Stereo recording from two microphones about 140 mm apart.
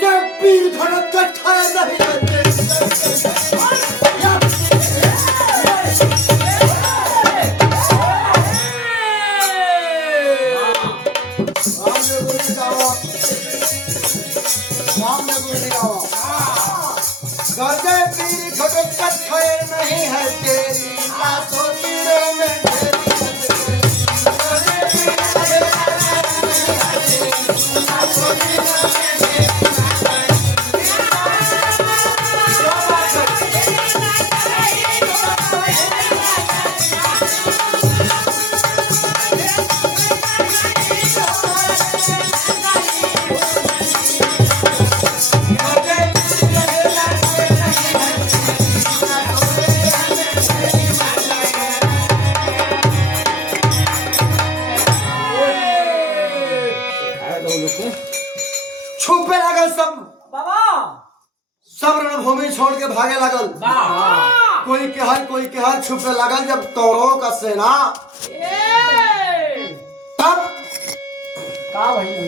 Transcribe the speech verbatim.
कबीर भरत कथा नहीं नहीं है तेरी लाशों तीरों में छुपे लागल सब बाबा सब रणभूमि छोड़ के भागे लागल कोई केहर कोई केहर छुपे लागल जब कौरवों का सेना तब का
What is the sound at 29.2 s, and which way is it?
Music, 20° left (ahead or behind).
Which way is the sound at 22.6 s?
20° left (ahead or behind).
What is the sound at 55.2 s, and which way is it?
Music, 15° right (ahead or behind).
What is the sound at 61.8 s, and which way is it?
Speech, centre (ahead or behind).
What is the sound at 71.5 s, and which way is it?
Music, 20° right (ahead or behind).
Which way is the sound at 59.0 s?
Centre (ahead or behind).